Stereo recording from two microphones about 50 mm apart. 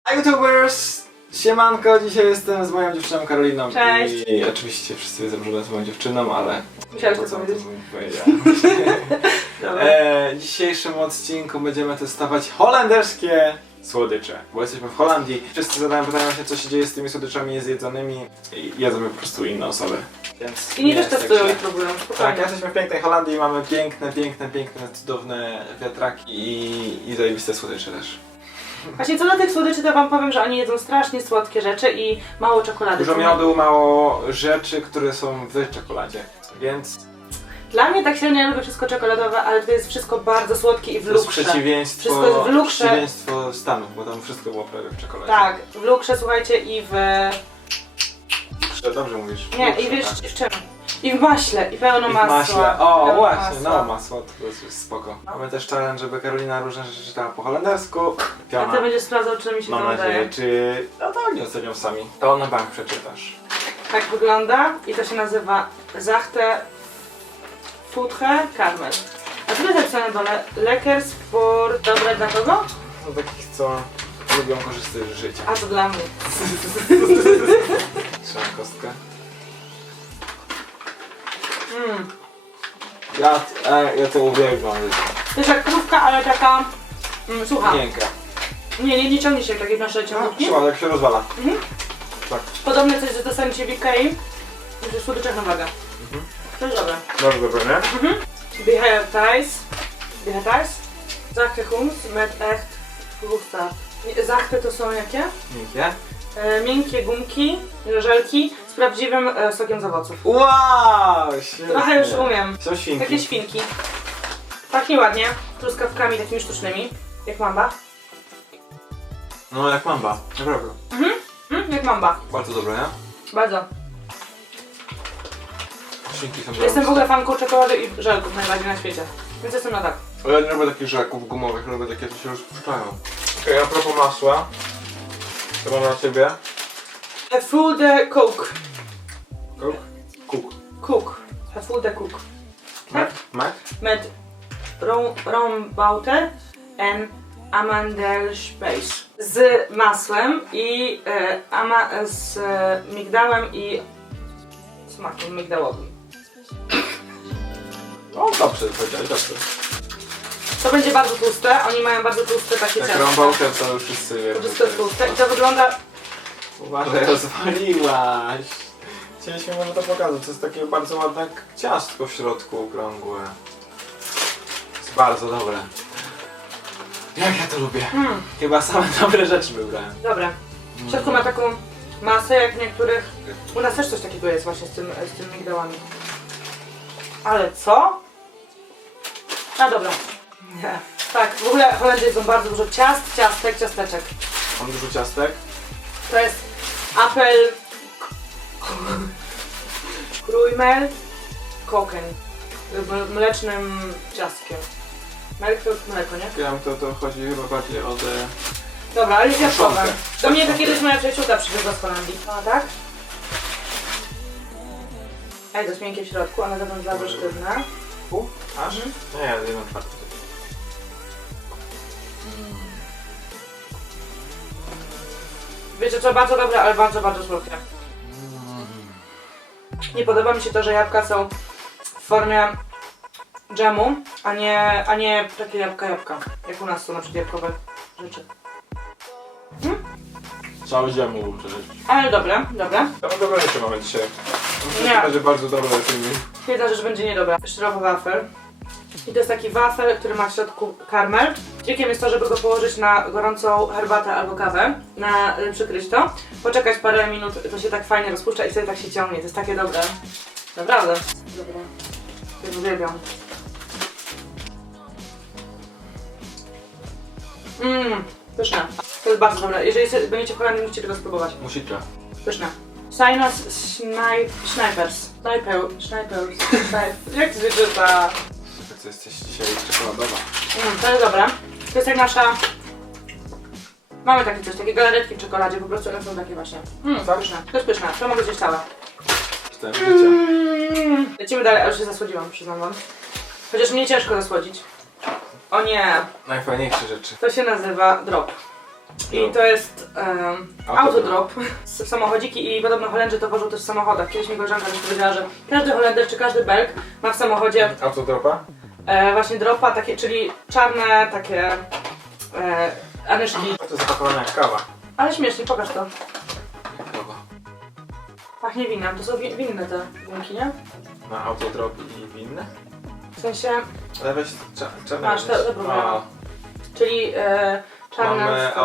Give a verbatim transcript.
A YouTubers! Siemanko, dzisiaj jestem z moją dziewczyną Karoliną. Cześć! I oczywiście wszyscy wiedzą, że jest moją dziewczyną, ale... Musiałem to powiedzieć. e, w dzisiejszym odcinku będziemy testować holenderskie słodycze, bo jesteśmy w Holandii. Wszyscy zadają pytania się, co się dzieje z tymi słodyczami niezjedzonymi i jedzą je po prostu inne osoby. Więc I nie też testują i próbują. Tak, jesteśmy w pięknej Holandii, mamy piękne, piękne, piękne, cudowne wiatraki i, i zajebiste słodycze też. Właśnie co do tych słodyczy, to wam powiem, że oni jedzą strasznie słodkie rzeczy i mało czekolady. Dużo miodu, mało rzeczy, które są w czekoladzie, więc... Dla mnie tak średnio ja lubię wszystko czekoladowe, ale to jest wszystko bardzo słodkie i w lukrze. To jest przeciwieństwo, wszystko jest w lukrze. Przeciwieństwo Stanów, bo tam wszystko było prawie w czekoladzie. Tak, w lukrze, słuchajcie, i w... Lukrze, dobrze mówisz. Nie, lukrze, i wiesz, tak. w czym? I w maśle, i pełno I w masła. Maśle. O, pełno właśnie, masła. no masło, to jest spoko. No. Mamy też challenge, żeby Karolina różne rzeczy czytała po holendersku. Piona. A ty będziesz sprawdzał, czy mi się Mam nadzieję, daje. czy... No to oni ocenią sami. To na bank przeczytasz. Tak wygląda i to się nazywa Zachte Futre Karmel. A tu jest napisane na dole Lekker Sport. Dobre dla kogo? No takich, co lubią korzystać z życia. A to dla mnie. Trzymam kostkę. Mm. Ja, e, ja to uwielbiam. To jest jak krówka, ale taka mm, sucha. Miękka. Nie, nie, nie ciągnie się takie nasze ciągniki. Trzyma, jak się rozwala. Mhm. Tak. Podobne coś, że dostaniecie w Ikei, że słodyczach na wagę. Mhm. To jest dobre. Bardzo dobre, nie? Mhm. Beheer Thijs. Beheer Thijs. Zachte Hums met echt gusta. Zachte to są jakie? Miękkie. E, miękkie gumki, żelki z prawdziwym e, sokiem z owoców. Wow! Świetnie. Trochę już umiem. Są świnki. Takie świnki. Pachnie ładnie, truskawkami takimi sztucznymi, jak mamba. No jak mamba, naprawdę. Mhm, mhm jak mamba. Bardzo dobre, nie? Bardzo. Świnki są Jestem w ogóle fanką czekolady i żelków najbardziej na świecie, więc jestem na tak. Ale ja nie lubię takich żelków gumowych, lubię takie, co się rozpuszczają. Okej, okay, a propos masła. To mam na ciebie. A full the cook. Cook? Cook. Cook. A full the cook. Tak? Met? Met roomboter en amandelspijs. Z masłem i e, ama, z e, migdałem i smakiem migdałowym. No dobrze, powiedziałeś, dobrze. To będzie bardzo tłuste, oni mają bardzo tłuste takie ciasto. Jak roomboter to już wszyscy wiedzą. Wszystko tłuste i to wygląda... Uważaj, rozwaliłaś. Chcieliśmy może to pokazać, to jest takie bardzo ładne ciastko w środku, okrągłe. Jest bardzo dobre. Jak ja to lubię. Mm. Chyba same dobre rzeczy wybrałem. Dobra. W środku ma taką masę jak niektórych. U nas też coś takiego jest właśnie z, tym, z tymi migdałami. Ale co? A dobra. Nie. Tak, w ogóle Holendrzy jedzą bardzo dużo ciast, ciastek, ciasteczek. Mam dużo ciastek? To jest apel... Krujmel koken. Mlecznym ciastkiem. Melk to jest mleko, nie? Ja to, to chodzi chyba bardziej o te... Dobra, ale jest jabłkowe. Do mnie to kiedyś moja przyjaciółka przywiozła z Holandii. A tak? Ej, to jest miękkie w środku, one będą bardzo sztywne. Pół? Aż? Mhm. Nie, ja jedną czwartą. Wiecie co, bardzo dobre, ale bardzo, bardzo słodkie. Nie podoba mi się to, że jabłka są w formie dżemu, a nie, a nie takie jabłka jabłka, jak u nas są na przykład jabłkowe rzeczy. Hmm? Cały dżem mógł przeżyć. Ale dobre, dobre. No dobre rzeczy mamy dzisiaj. Myślę, że będzie bardzo dobre. Jedna rzecz będzie niedobra. Szczyrowy wafel. I to jest taki wafel, który ma w środku karmel. Trikiem jest to, żeby go położyć na gorącą herbatę albo kawę, na, przykryć to, poczekać parę minut, to się tak fajnie rozpuszcza i wtedy tak się ciągnie. To jest takie dobre. Naprawdę. Dobra. Ja uwielbiam. Mmm, pyszne. To jest bardzo dobre. Jeżeli będziecie w Holandii, musicie tego spróbować. Musicie. Pyszne. Sinus Snipers. Sniper. Snipers. Jak to się czyta? To jesteś dzisiaj czekoladowa. Mm, to jest dobre. To jest jak nasza... Mamy takie coś, takie galaretki w czekoladzie, po prostu one są takie właśnie. Mmm, tak? Pyszne. To jest pyszne, to mogę zjeść całe. Mm. Lecimy dalej, ale już się zasłodziłam, przyznam wam. Chociaż mnie ciężko zasłodzić. O nie. Najfajniejsze rzeczy. To się nazywa drop. I to jest um, autodrop z samochodziki i podobno Holendrzy to wożą też w samochodach. Kiedyś mi koleżanka też powiedziała, że każdy Holender czy każdy Belg ma w samochodzie autodropa? E, właśnie dropa, takie, czyli czarne takie e, anyszki. To jest zapakowane jak kawa. Ale śmiesznie, pokaż to. Jak kawa. Pachnie winem, to są wi winne te gumki, nie? Na autodrop i winne? W sensie... Ale weź czarne. Masz, to, to Czyli e, czarne... Mamy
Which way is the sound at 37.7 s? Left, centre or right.
Centre.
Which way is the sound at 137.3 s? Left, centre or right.
Centre.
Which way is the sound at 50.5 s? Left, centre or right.
Centre.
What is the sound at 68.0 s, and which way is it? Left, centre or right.
Speech, centre.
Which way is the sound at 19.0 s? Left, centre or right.
Centre.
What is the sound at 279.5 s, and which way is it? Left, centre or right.
Speech, centre.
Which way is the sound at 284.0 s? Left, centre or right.
Centre.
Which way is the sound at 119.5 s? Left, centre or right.
Centre.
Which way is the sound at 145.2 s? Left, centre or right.
Centre.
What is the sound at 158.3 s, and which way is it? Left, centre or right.
Speech, centre.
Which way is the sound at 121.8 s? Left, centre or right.
Centre.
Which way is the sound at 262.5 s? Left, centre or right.
Centre.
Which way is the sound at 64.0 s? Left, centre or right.
Centre.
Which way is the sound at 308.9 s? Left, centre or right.
Centre.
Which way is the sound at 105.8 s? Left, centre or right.
Centre.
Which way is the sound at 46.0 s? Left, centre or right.
Centre.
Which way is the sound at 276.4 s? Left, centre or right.
Centre.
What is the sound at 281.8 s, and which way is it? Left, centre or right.
Speech, centre.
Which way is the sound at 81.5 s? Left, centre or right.
Centre.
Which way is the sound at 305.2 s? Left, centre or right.
Centre.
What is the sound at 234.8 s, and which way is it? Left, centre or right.
Speech, centre.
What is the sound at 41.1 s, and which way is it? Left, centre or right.
Speech, centre.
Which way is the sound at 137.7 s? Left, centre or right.
Centre.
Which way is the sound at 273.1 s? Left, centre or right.
Centre.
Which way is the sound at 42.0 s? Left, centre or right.
Centre.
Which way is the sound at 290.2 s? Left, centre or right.
Centre.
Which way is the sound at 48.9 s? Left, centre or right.
Centre.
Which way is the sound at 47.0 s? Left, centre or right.
Centre.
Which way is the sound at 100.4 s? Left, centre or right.
Centre.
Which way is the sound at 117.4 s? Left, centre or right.
Centre.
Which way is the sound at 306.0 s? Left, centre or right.
Left.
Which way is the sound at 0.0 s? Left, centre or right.
Centre.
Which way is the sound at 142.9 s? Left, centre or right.
Centre.